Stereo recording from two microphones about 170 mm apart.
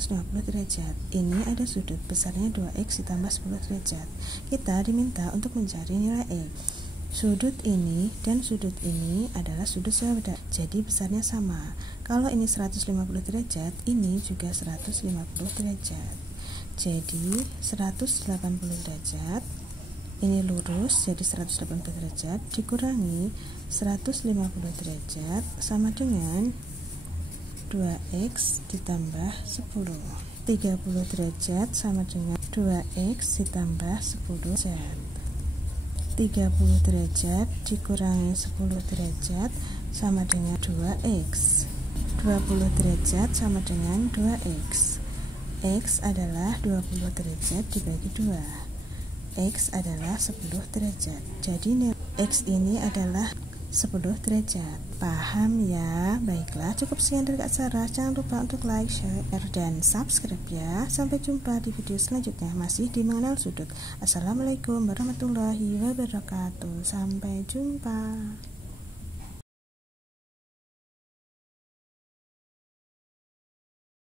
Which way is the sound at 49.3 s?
20° right (ahead or behind).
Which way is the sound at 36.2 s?
25° right (ahead or behind).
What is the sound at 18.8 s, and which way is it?
A woman's voice, 25° right (ahead or behind).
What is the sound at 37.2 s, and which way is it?
A woman's voice, 25° right (ahead or behind).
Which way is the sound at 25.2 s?
25° right (ahead or behind).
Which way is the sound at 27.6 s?
30° right (ahead or behind).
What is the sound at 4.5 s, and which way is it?
A woman's voice, 25° right (ahead or behind).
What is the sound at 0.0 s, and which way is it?
A woman's voice, 25° right (ahead or behind).